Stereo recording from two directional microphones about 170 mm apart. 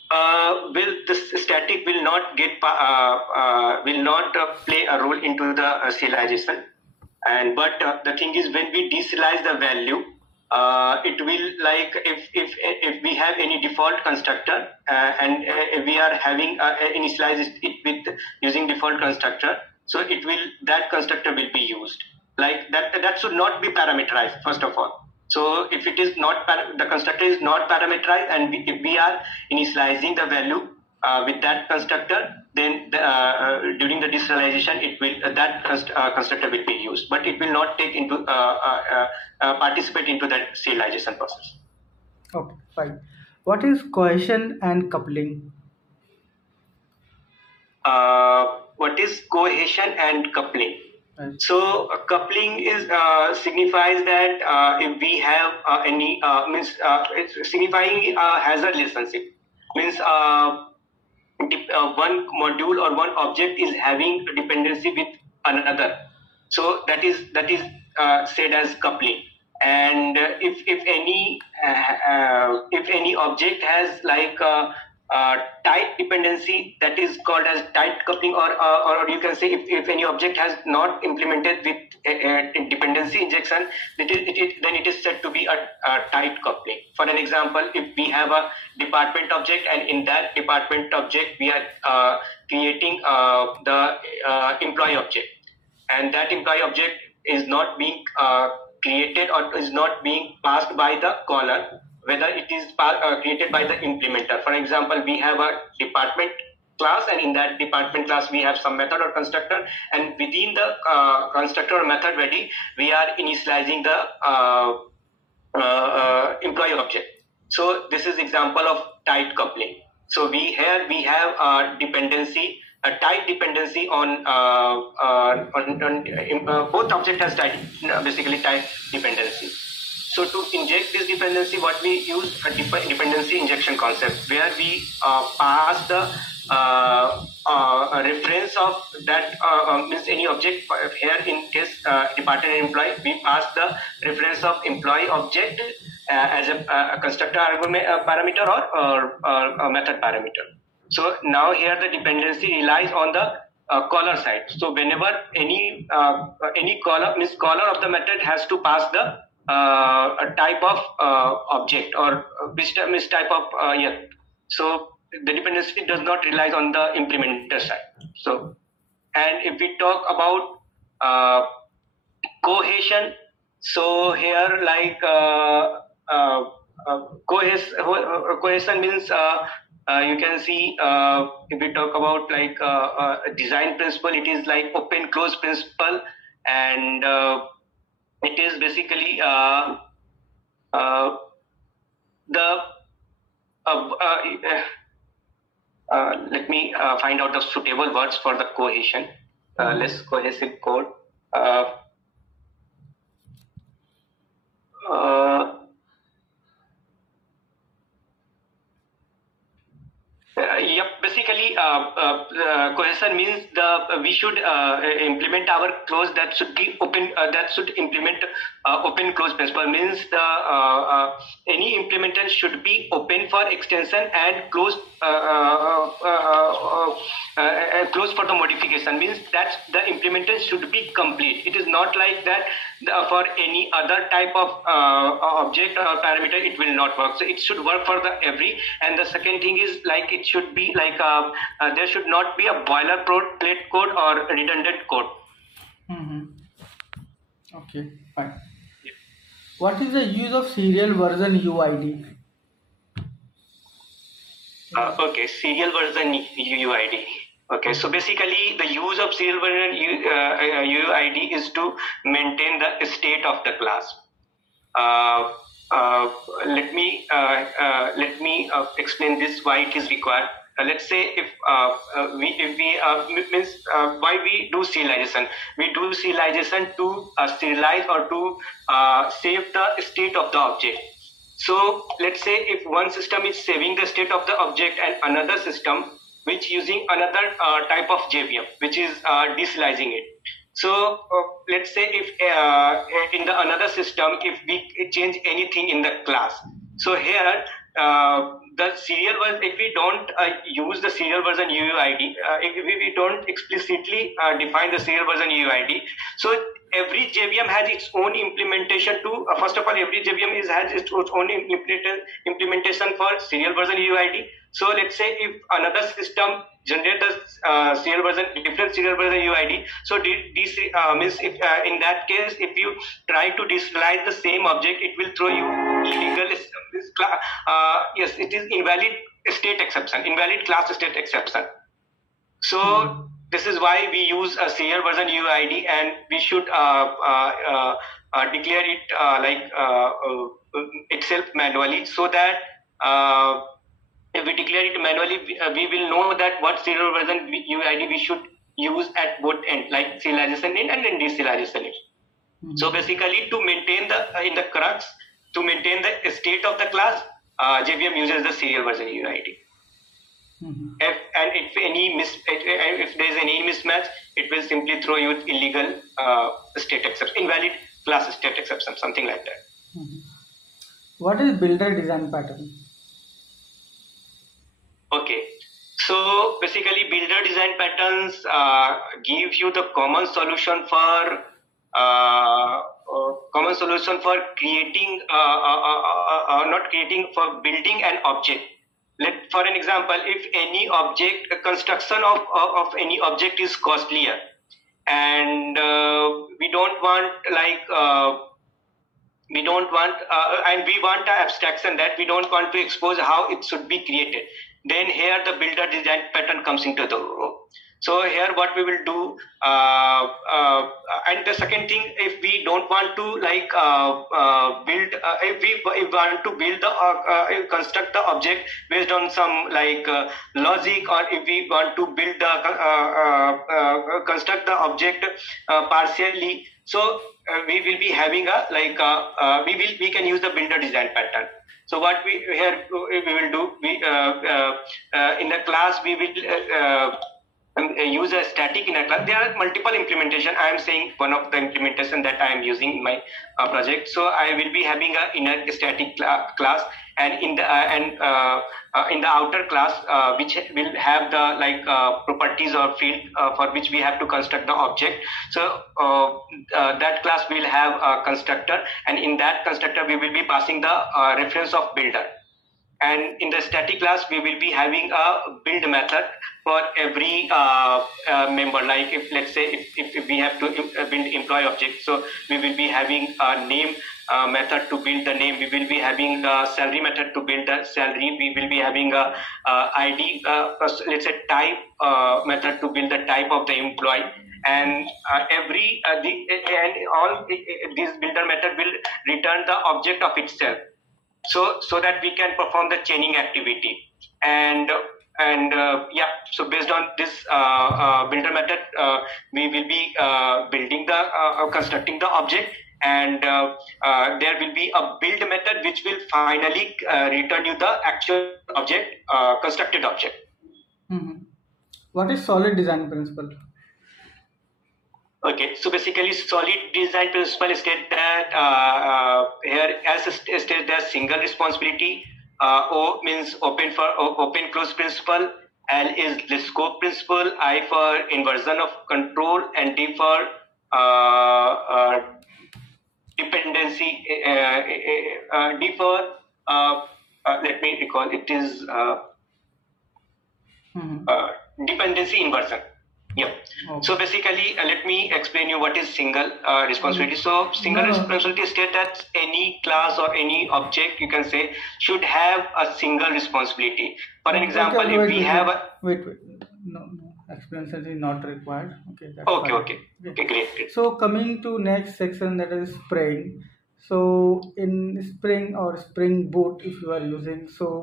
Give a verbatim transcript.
uh, will this static will not get uh, uh, will not uh, play a role into the uh, serialization. And but uh, the thing is, when we deserialize the value, uh, it will, like if if if we have any default constructor uh, and uh, if we are having uh, initialize it with using default constructor, so it will that constructor will be used. Like that that should not be parameterized first of all. So if it is not the constructor is not parameterized, and we, if we are initializing the value uh, with that constructor, then the, uh, during the deserialization, it will uh, that const uh, constructor will be used, but it will not take into uh, uh, uh, participate into that serialization process. Okay, fine. What is cohesion and coupling? Uh, what is cohesion and coupling? Right. So uh, coupling is uh, signifies that uh, if we have uh, any uh, means uh, it's signifying uh, has a relationship, means uh, Uh, one module or one object is having a dependency with another, so that is that is uh, said as coupling. And uh, if if any uh, uh, if any object has like a, a tight dependency, that is called as tight coupling, or uh, or you can say if, if any object has not implemented with a, a dependency injection, it is, it is then it is said to be a, a tight coupling. For an example, if we have a department object, and in that department object we are uh, creating uh, the uh, employee object, and that employee object is not being uh, created or is not being passed by the caller, whether it is uh, created by the implementer. For example, we have a department class, and in that department class we have some method or constructor, and within the uh, constructor or method body we are initializing the uh, uh, uh, employee object. So this is example of tight coupling. So we here we have a dependency, a tight dependency on, uh, uh, on, on uh, both object has tight, basically tight dependency. So to inject this dependency, what we use a dependency injection concept, where we uh, pass the uh, uh, a reference of that uh, uh, means any object. Here in case uh, department and employee, we pass the reference of employee object uh, as a, a constructor argument uh, parameter or, or, or a method parameter. So now here the dependency relies on the uh, caller side. So whenever any uh, any caller means caller of the method has to pass the uh, a type of uh, object or which type of uh, yeah. So the dependency does not rely on the implementer side. So, and if we talk about uh, cohesion, so here like uh, uh, uh, cohes uh, cohesion means uh, uh, you can see uh, if we talk about like uh, uh, design principle, it is like open close principle, and uh, it is basically uh, uh, the uh, uh, Uh, let me uh, find out the suitable words for the cohesion, uh, less cohesive code. Uh, uh, uh, yep, basically uh, uh, uh, cohesion means the uh, we should uh, implement our close that should be open, uh, that should implement uh, open close principle, means the uh, uh, any implementation should be open for extension and closed uh, uh, uh, uh, uh, closed for the modification, means that the implementation should be complete. It is not like that the, for any other type of uh, object or parameter it will not work. So it should work for the every. And the second thing is like it should be like uh, uh, there should not be a boilerplate code or redundant code. Mm-hmm. Okay, fine. Yeah. What is the use of serial version U I D? Uh, okay, serial version U I D. Okay, so basically the use of serial version U, uh, U I D is to maintain the state of the class. Uh, uh, let me uh, uh, let me uh, explain this why it is required. Uh, let's say if uh, uh, we if we uh, means uh, why we do serialization. We do serialization to uh, serialize or to uh, save the state of the object. So let's say if one system is saving the state of the object and another system which using another uh, type of J V M, which is uh, deserializing it. So uh, let's say if uh, in the another system, if we change anything in the class, so here uh, the serial version, if we don't uh, use the serial version U U I D, uh, if we, we don't explicitly uh, define the serial version U U I D, so every J V M has its own implementation to, uh, first of all, every J V M is has its own implementation for serial version U U I D. So let's say if another system generates the uh, serial version, different serial version U I D, so this uh, means if uh, in that case, if you try to deserialize the same object, it will throw you illegal, uh, yes, it is invalid state exception, invalid class state exception. So mm-hmm. this is why we use a serial version U I D, and we should uh, uh, uh, uh, declare it uh, like uh, uh, itself manually, so that uh, if we declare it manually, we, uh, we will know that what serial version U I D we should use at both ends, like serialization end and then deserialization end. Mm-hmm. So basically, to maintain the uh, in the crux, to maintain the state of the class, uh, J V M uses the serial version U I D. Mm-hmm. If, and if any mis if there is any mismatch, it will simply throw you illegal uh, state exception, invalid class state exception, something like that. Mm-hmm. What is builder design pattern? Okay, so basically builder design patterns uh, give you the common solution for uh, uh, common solution for creating uh, uh, uh, uh, not creating for building an object. Let for an example, if any object, a construction of uh, of any object is costlier, and uh, we don't want like uh, we don't want uh, and we want an abstraction that we don't want to expose how it should be created, then here the builder design pattern comes into the room. So here what we will do, uh, uh, and the second thing, if we don't want to like uh, uh, build, uh, if we if want to build the uh, uh, construct the object based on some like uh, logic, or if we want to build the uh, uh, uh, construct the object uh, partially, so uh, we will be having a like uh, uh, we will we can use the builder design pattern. So what we here we will do, we uh, uh, uh, in the class we will uh, uh, use a static in a class. There are multiple implementation. I am saying one of the implementation that I am using in my uh, project. So I will be having a inner static cl class, and in the uh, and uh, uh, in the outer class, uh, which will have the like uh, properties or field uh, for which we have to construct the object. So uh, uh, that class will have a constructor, and in that constructor we will be passing the uh, reference of builder. And in the static class, we will be having a build method for every uh, uh, member. Like if let's say if, if we have to build employee object, so we will be having a name uh, method to build the name. We will be having a salary method to build the salary. We will be having a, a I D, uh, let's say type uh, method to build the type of the employee. And uh, every uh, the and all this builder method will return the object of itself. So, so that we can perform the chaining activity, and and uh, yeah. So based on this uh, uh, builder method, uh, we will be uh, building the uh, constructing the object, and uh, uh, there will be a build method which will finally uh, return you the actual object, uh, constructed object. Mm-hmm. What is solid design principle? Okay, so basically solid design principle state that uh, uh, here as stated as single responsibility, uh, O means open for open close principle, L is the scope principle, I for inversion of control, and D for uh, uh, dependency, uh, uh, D for uh, uh, let me recall, it is uh, mm-hmm. uh, dependency inversion. Yeah. Okay. So basically, uh, let me explain you what is single uh, responsibility. So single no. responsibility state that any class or any object, you can say, should have a single responsibility. For an example, okay, if wait, we wait, have a wait, wait, no, no, explanation is not required. Okay. That's okay, okay. Okay. Okay. Great, great. So coming to next section, that is Spring. So in Spring or Spring Boot, if you are using, so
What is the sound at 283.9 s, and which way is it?
Speech, centre (ahead or behind).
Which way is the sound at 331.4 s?
Centre (ahead or behind).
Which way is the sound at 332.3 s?
Centre (ahead or behind).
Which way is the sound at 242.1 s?
10° right (ahead or behind).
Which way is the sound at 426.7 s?
Centre (ahead or behind).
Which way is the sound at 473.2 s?
Centre (ahead or behind).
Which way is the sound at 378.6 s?
Centre (ahead or behind).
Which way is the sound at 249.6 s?
25° left (ahead or behind).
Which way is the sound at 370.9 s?
20° left (ahead or behind).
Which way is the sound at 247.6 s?
40° left (ahead or behind).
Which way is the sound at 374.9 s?
Centre (ahead or behind).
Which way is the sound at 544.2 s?
Centre (ahead or behind).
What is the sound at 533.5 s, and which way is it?
Speech, centre (ahead or behind).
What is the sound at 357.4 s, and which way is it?
Speech, centre (ahead or behind).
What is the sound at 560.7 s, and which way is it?
Speech, 20° left (ahead or behind).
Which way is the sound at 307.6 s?
Centre (ahead or behind).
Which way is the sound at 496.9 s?
Centre (ahead or behind).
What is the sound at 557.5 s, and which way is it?
Speech, 15° left (ahead or behind).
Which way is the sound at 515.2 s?
Centre (ahead or behind).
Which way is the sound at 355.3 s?
Centre (ahead or behind).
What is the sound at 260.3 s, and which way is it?
Speech, centre (ahead or behind).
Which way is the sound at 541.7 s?
Centre (ahead or behind).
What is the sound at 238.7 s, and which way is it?
A man's voice, 10° right (ahead or behind).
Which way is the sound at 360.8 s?
Centre (ahead or behind).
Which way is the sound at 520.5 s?
Centre (ahead or behind).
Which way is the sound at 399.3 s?
Centre (ahead or behind).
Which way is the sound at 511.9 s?
25° left (ahead or behind).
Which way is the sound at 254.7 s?
Centre (ahead or behind).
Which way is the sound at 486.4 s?
Centre (ahead or behind).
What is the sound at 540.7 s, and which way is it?
Speech, 15° left (ahead or behind).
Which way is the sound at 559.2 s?
Centre (ahead or behind).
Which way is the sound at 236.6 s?
15° right (ahead or behind).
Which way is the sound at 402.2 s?
Centre (ahead or behind).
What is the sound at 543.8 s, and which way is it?
Speech, centre (ahead or behind).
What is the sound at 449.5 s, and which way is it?
Speech, centre (ahead or behind).